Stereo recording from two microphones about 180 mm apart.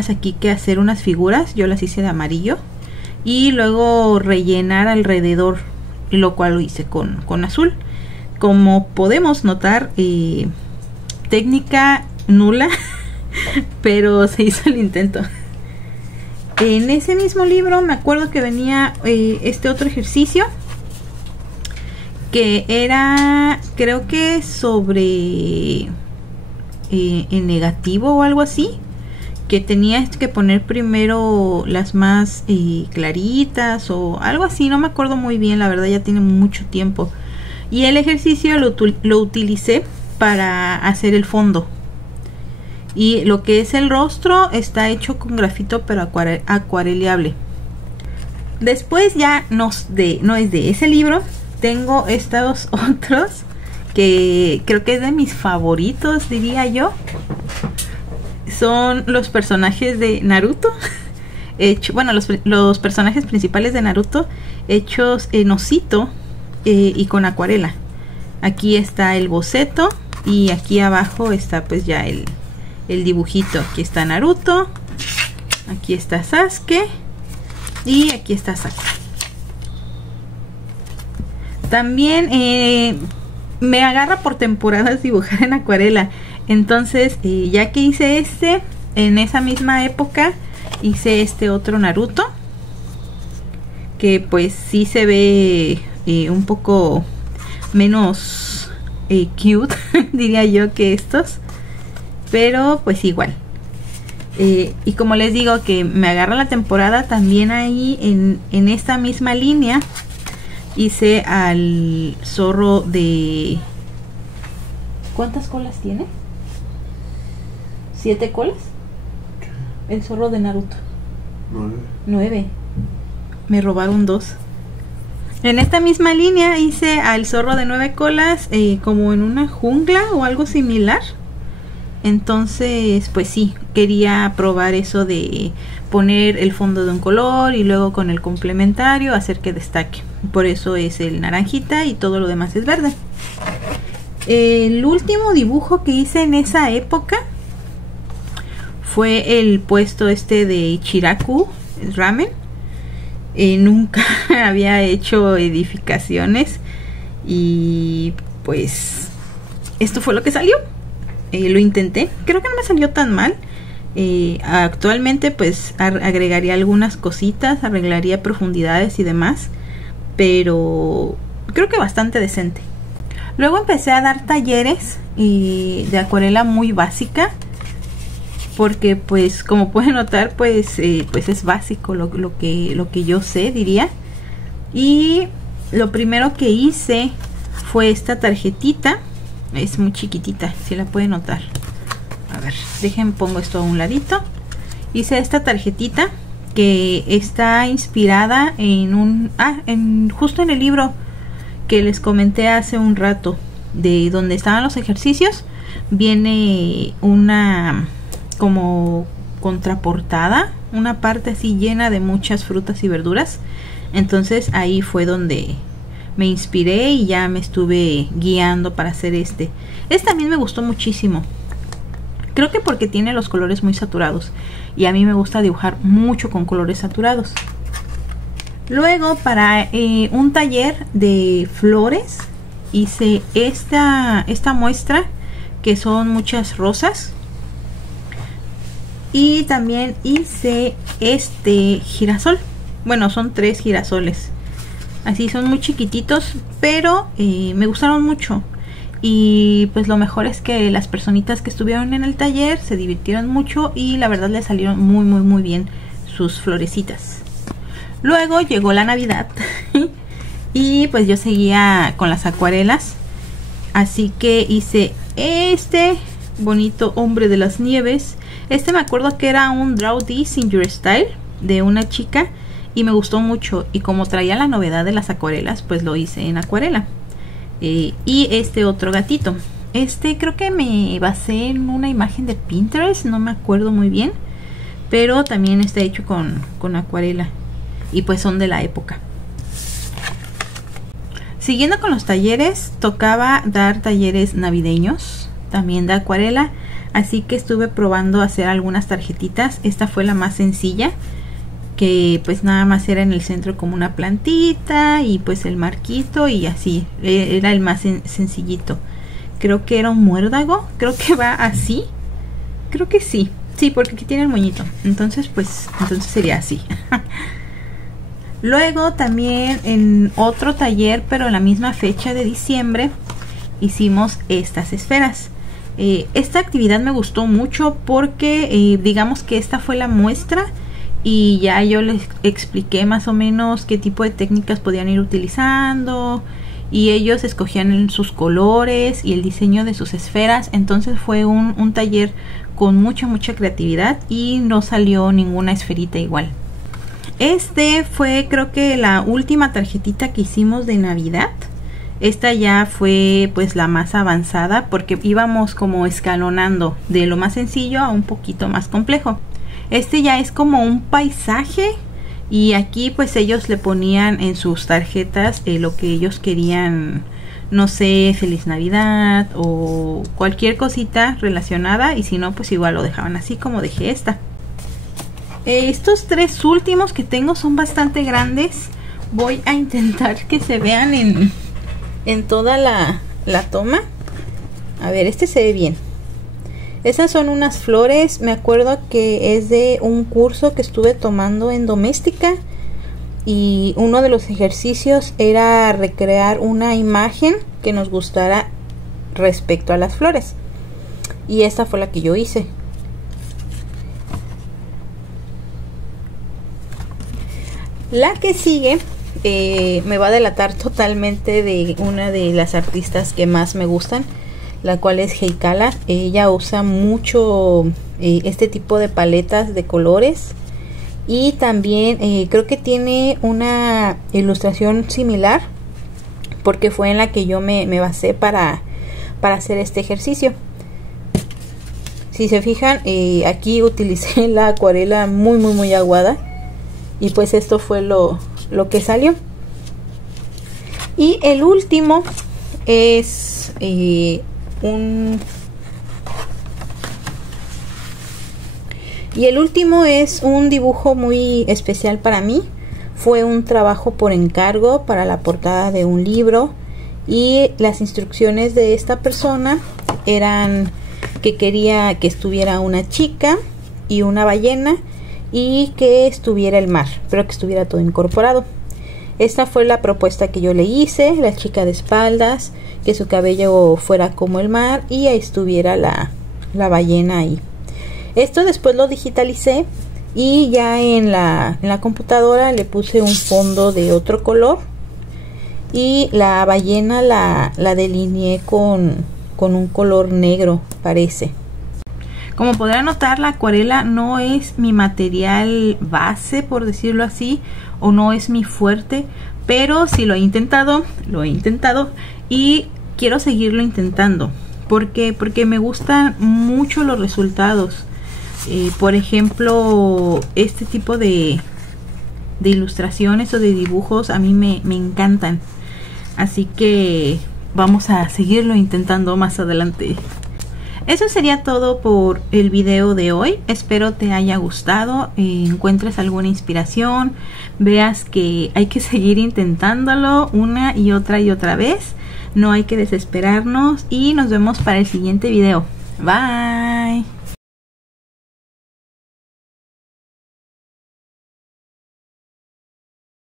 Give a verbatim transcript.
aquí que hacer unas figuras, yo las hice de amarillo, y luego rellenar alrededor, lo cual lo hice con, con azul. Como podemos notar, eh, técnica nula, pero se hizo el intento. En ese mismo libro me acuerdo que venía eh, este otro ejercicio, que era, creo que sobre eh, en negativo o algo así, que tenías que poner primero las más eh, claritas o algo así, no me acuerdo muy bien, la verdad ya tiene mucho tiempo. Y el ejercicio lo, lo utilicé para hacer el fondo. Y lo que es el rostro está hecho con grafito pero acuare acuareleable. Después ya no, de, no es de ese libro, tengo estos otros que creo que es de mis favoritos, diría yo. Son los personajes de Naruto, hecho, bueno, los, los personajes principales de Naruto hechos en osito eh, y con acuarela. Aquí está el boceto y aquí abajo está pues ya el, el dibujito. Aquí está Naruto, aquí está Sasuke y aquí está Sakura. También eh, me agarra por temporadas dibujar en acuarela. Entonces eh, ya que hice este, en esa misma época hice este otro Naruto, que pues sí se ve eh, un poco menos eh, cute, diría yo, que estos, pero pues igual. Eh, y como les digo que me agarra la temporada, también ahí en, en esta misma línea hice al zorro de... ¿Cuántas colas tiene? ¿Siete colas? El zorro de Naruto. Nueve. Nueve. Me robaron dos. En esta misma línea hice al zorro de nueve colas eh, como en una jungla o algo similar. Entonces pues sí, quería probar eso de poner el fondo de un color y luego con el complementario hacer que destaque. Por eso es el naranjita y todo lo demás es verde. El último dibujo que hice en esa época fue el puesto este de Ichiraku Ramen. Eh, nunca había hecho edificaciones y pues esto fue lo que salió. Eh, lo intenté, creo que no me salió tan mal. Eh, actualmente pues agregaría algunas cositas, arreglaría profundidades y demás, pero creo que bastante decente. Luego empecé a dar talleres eh, de acuarela muy básica, porque pues como pueden notar pues, eh, pues es básico lo, lo, que, lo que yo sé, diría. Y lo primero que hice fue esta tarjetita. Es muy chiquitita, si la pueden notar. A ver, dejen, pongo esto a un ladito. Hice esta tarjetita que está inspirada en un... Ah, en, justo en el libro que les comenté hace un rato, de donde estaban los ejercicios, viene una como contraportada, una parte así llena de muchas frutas y verduras. Entonces ahí fue donde me inspiré y ya me estuve guiando para hacer este. Este también me gustó muchísimo. Creo que porque tiene los colores muy saturados y a mí me gusta dibujar mucho con colores saturados. Luego para eh, un taller de flores hice esta, esta muestra, que son muchas rosas. Y también hice este girasol. Bueno, son tres girasoles. Así son muy chiquititos, pero eh, me gustaron mucho. Y pues lo mejor es que las personitas que estuvieron en el taller se divirtieron mucho y la verdad les salieron muy muy muy bien sus florecitas. Luego llegó la Navidad y pues yo seguía con las acuarelas, así que hice este bonito hombre de las nieves. Este me acuerdo que era un Draw This in Your Style de una chica y me gustó mucho, y como traía la novedad de las acuarelas pues lo hice en acuarela. Eh, y este otro gatito, este creo que me basé en una imagen de Pinterest, no me acuerdo muy bien, pero también está hecho con, con acuarela y pues son de la época. Siguiendo con los talleres, tocaba dar talleres navideños, también de acuarela, así que estuve probando hacer algunas tarjetitas. Esta fue la más sencilla, que pues nada más era en el centro como una plantita y pues el marquito y así, era el más sen sencillito. Creo que era un muérdago, creo que va así, creo que sí, sí, porque aquí tiene el moñito, entonces pues, entonces sería así. Luego también en otro taller, pero en la misma fecha de diciembre, hicimos estas esferas. Eh, esta actividad me gustó mucho porque eh, digamos que esta fue la muestra y ya yo les expliqué más o menos qué tipo de técnicas podían ir utilizando y ellos escogían sus colores y el diseño de sus esferas. Entonces fue un, un taller con mucha mucha creatividad y no salió ninguna esferita igual. Este fue creo que la última tarjetita que hicimos de Navidad. Esta ya fue pues la más avanzada porque íbamos como escalonando de lo más sencillo a un poquito más complejo. Este ya es como un paisaje y aquí pues ellos le ponían en sus tarjetas eh, lo que ellos querían, no sé, Feliz Navidad o cualquier cosita relacionada, y si no pues igual lo dejaban así como dejé esta. Eh, estos tres últimos que tengo son bastante grandes. Voy a intentar que se vean en, en toda la, la toma. A ver, este se ve bien. Esas son unas flores. Me acuerdo que es de un curso que estuve tomando en doméstica. Y uno de los ejercicios era recrear una imagen que nos gustara respecto a las flores. Y esta fue la que yo hice. La que sigue eh, me va a delatar totalmente de una de las artistas que más me gustan, la cual es Heikala. Ella usa mucho eh, este tipo de paletas de colores y también eh, creo que tiene una ilustración similar porque fue en la que yo me, me basé para, para hacer este ejercicio. Si se fijan, eh, aquí utilicé la acuarela muy muy muy aguada. Y pues esto fue lo, lo que salió. Y el último es eh, un... Y el último es un dibujo muy especial para mí. Fue un trabajo por encargo para la portada de un libro. Y las instrucciones de esta persona eran que quería que estuviera una chica y una ballena. Y que estuviera el mar, pero que estuviera todo incorporado. Esta fue la propuesta que yo le hice. La chica de espaldas, que su cabello fuera como el mar y ahí estuviera la, la ballena ahí. Esto después lo digitalicé y ya en la, en la computadora le puse un fondo de otro color. Y la ballena la, la delineé con, con un color negro, parece. Como podrán notar, la acuarela no es mi material base, por decirlo así, o no es mi fuerte, pero sí lo he intentado, lo he intentado y quiero seguirlo intentando. ¿Por qué? Porque me gustan mucho los resultados. Eh, por ejemplo, este tipo de, de ilustraciones o de dibujos a mí me, me encantan. Así que vamos a seguirlo intentando más adelante. Eso sería todo por el video de hoy. Espero te haya gustado, eh, encuentres alguna inspiración, veas que hay que seguir intentándolo una y otra y otra vez. No hay que desesperarnos y nos vemos para el siguiente video. Bye.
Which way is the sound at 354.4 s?
5° left (ahead or behind).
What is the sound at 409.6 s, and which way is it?
Speech, 30° right (ahead or behind).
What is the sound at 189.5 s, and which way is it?
Speech, centre (ahead or behind).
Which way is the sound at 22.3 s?
5° left (ahead or behind).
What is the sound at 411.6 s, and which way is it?
Speech, 35° right (ahead or behind).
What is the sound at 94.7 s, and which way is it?
Speech, 5° left (ahead or behind).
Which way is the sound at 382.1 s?
40° right (ahead or behind).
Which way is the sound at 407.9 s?
15° right (ahead or behind).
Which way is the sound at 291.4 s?
5° left (ahead or behind).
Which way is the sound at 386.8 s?
20° right (ahead or behind).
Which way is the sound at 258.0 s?
Centre (ahead or behind).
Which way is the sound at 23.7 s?
Centre (ahead or behind).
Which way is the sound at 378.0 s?
5° left (ahead or behind).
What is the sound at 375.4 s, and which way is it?
Speech, 10° left (ahead or behind).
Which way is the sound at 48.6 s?
10° left (ahead or behind).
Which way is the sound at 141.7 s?
Centre (ahead or behind).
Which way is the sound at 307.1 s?
Centre (ahead or behind).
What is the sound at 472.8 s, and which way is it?
A woman's voice, 25° right (ahead or behind).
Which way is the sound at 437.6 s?
Centre (ahead or behind).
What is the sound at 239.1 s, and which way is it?
A woman's voice, 15° left (ahead or behind).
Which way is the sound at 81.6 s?
10° left (ahead or behind).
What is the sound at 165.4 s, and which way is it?
Speech, 5° left (ahead or behind).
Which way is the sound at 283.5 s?
5° left (ahead or behind).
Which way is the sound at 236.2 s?
Centre (ahead or behind).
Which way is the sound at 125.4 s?
10° left (ahead or behind).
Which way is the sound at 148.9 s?
Centre (ahead or behind).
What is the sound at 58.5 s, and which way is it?
Speech, 5° left (ahead or behind).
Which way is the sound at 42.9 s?
Centre (ahead or behind).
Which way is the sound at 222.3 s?
10° left (ahead or behind).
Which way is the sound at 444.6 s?
35° right (ahead or behind).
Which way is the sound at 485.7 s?
20° right (ahead or behind).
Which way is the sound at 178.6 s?
10° left (ahead or behind).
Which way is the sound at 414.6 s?
20° right (ahead or behind).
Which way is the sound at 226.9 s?
10° left (ahead or behind).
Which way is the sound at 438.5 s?
10° right (ahead or behind).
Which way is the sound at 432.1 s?
20° right (ahead or behind).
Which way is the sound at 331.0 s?
5° left (ahead or behind).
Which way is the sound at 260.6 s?
10° left (ahead or behind).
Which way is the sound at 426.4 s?
20° right (ahead or behind).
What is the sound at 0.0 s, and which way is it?
Speech, centre (ahead or behind).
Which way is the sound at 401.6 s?
20° right (ahead or behind).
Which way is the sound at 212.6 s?
Centre (ahead or behind).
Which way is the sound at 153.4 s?
Centre (ahead or behind).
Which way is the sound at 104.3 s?
15° left (ahead or behind).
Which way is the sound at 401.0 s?
20° right (ahead or behind).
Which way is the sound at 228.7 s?
15° left (ahead or behind).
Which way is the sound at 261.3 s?
Centre (ahead or behind).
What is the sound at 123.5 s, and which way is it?
A woman's voice, centre (ahead or behind).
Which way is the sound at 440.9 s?
5° right (ahead or behind).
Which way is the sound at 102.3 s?
Centre (ahead or behind).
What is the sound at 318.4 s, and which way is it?
Speech, 10° left (ahead or behind).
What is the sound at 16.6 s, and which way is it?
Speech, 10° left (ahead or behind).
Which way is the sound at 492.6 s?
5° left (ahead or behind).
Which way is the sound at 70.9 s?
5° right (ahead or behind).